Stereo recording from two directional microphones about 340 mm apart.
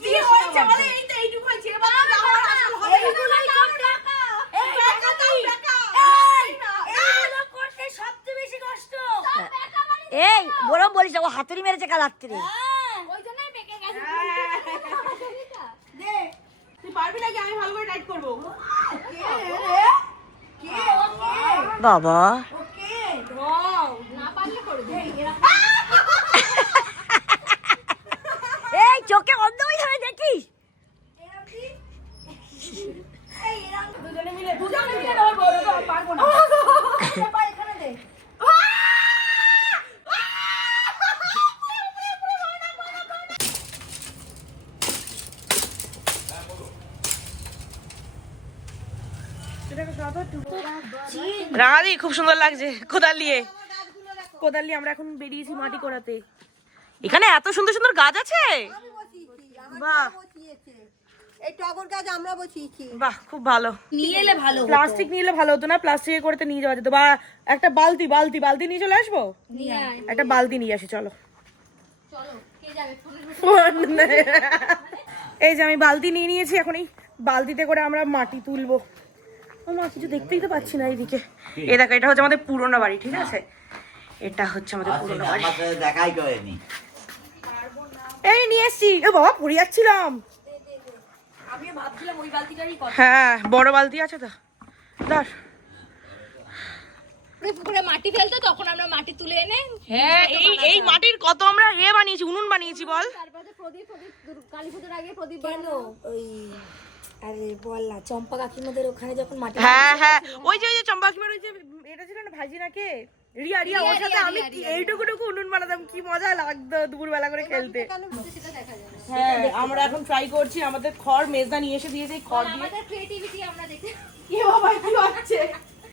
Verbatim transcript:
কি হয়েছে বলে এই তো এইটুকু হয়েছে এবার তো যাওয়ার আসল হবে এইগুলোই করতে এই টাকা দাও টাকা এই না এইগুলো করতে সবচেয়ে বেশি কষ্ট এই বড় বলিস ও হাতুড়ি মেরেছে কাল রাত্রে ওই জন্যই বেঁকে গেছে দে তুই পারবি নাকি আমি ভালো করে টাইট করব কে রে কে ওকে বাবা ওকে ওয়াও না পারলে করে দে এই চোখে অন্ধ হয়ে যাবে দেখিস এরকম এই এরকম দুজনে মিলে দুজনে মিলে ধরবো তো পারবো না পা এখানে দে রাঙাদি খুব সুন্দর লাগছে কোদাল নিয়ে কোদাল নিয়ে আমরা এখন বেরিয়েছি মাটি কোড়াতে এখানে এত সুন্দর সুন্দর গাছ আছে বাহ এই টগর গাছ আমরা বসিয়েছি বাহ খুব ভালো নিয়ে এলে ভালো প্লাস্টিক নিয়ে এলে ভালো হতো না প্লাস্টিকে করতে নিয়ে যাওয়া যেত বা একটা বালতি বালতি বালতি নিয়ে চলে আসবো নিয়ে আয় একটা বালতি নিয়ে আসি চলো চলো কে যাবে ফোন এই যে আমি বালতি নিয়ে নিয়েছি এখন এই বালতিতে করে আমরা মাটি তুলবো মা কিছু দেখতেই তো পাচ্ছি না এইদিকে এই দেখো এটা হচ্ছে আমাদের পুরোনো বাড়ি ঠিক আছে এটা হচ্ছে আমাদের পুরোনো বাড়ি দেখাই করেনি এই নিয়ে এসছি ও বাবা পড়ে যাচ্ছিলাম আমি ভাবছিলাম ওই বালতিটারই কথা হ্যাঁ বড় বালতি আছে তো ধর পুকুরে মাটি ফেলতে তখন আমরা মাটি তুলে এনে হ্যাঁ এই এই মাটির কত আমরা এ বানিয়েছি উনুন বানিয়েছি বল তারপরে প্রদীপ প্রদীপ কালী পুজোর আগে প্রদীপ বানানো ওই আরে বল না চম্পা কাকিমাদের ওখানে যখন মাটি হ্যাঁ হ্যাঁ ওই যে ওই যে চম্পা কাকিমার ওই যে এটা ছিল না ভাজি নাকে রিয়া রিয়া ওর সাথে আমি এইটুকুটুকু উনুন বানাতাম কি মজা লাগতো দুপুরবেলা করে খেলতে সেটা দেখা যায় হ্যাঁ আমরা এখন ট্রাই করছি আমাদের খড় মেজদা নিয়ে এসে দিয়েছে খড় দিয়ে আমাদের ক্রিয়েটিভিটি আমরা দেখতে কি বাবা কি হচ্ছে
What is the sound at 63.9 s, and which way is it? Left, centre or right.
A woman's voice, left.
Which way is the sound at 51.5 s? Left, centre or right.
Centre.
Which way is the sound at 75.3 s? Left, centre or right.
Centre.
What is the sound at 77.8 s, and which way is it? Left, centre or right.
A woman's voice, centre.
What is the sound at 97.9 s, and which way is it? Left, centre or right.
A woman's voice, centre.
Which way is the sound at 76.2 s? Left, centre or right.
Centre.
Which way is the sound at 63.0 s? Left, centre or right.
Centre.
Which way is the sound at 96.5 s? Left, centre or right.
Centre.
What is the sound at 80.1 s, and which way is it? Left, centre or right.
A woman's voice, centre.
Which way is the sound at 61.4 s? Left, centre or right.
Centre.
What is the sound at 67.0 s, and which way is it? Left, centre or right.
A woman's voice, centre.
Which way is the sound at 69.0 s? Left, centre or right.
Centre.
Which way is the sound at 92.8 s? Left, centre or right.
Centre.